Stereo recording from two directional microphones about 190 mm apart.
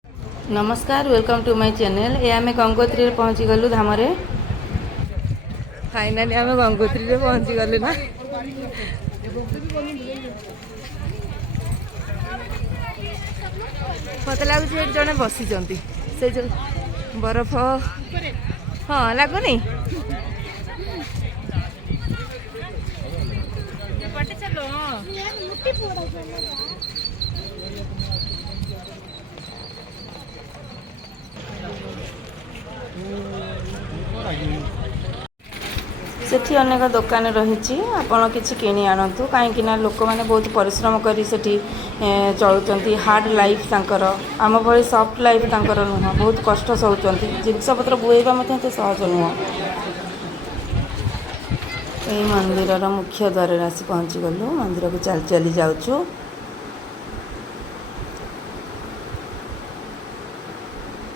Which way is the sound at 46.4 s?
5° right (ahead or behind).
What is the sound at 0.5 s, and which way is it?
A woman's voice, centre (ahead or behind).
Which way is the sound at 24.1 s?
10° left (ahead or behind).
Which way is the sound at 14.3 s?
15° right (ahead or behind).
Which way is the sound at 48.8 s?
5° right (ahead or behind).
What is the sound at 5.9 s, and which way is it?
Speech, 15° right (ahead or behind).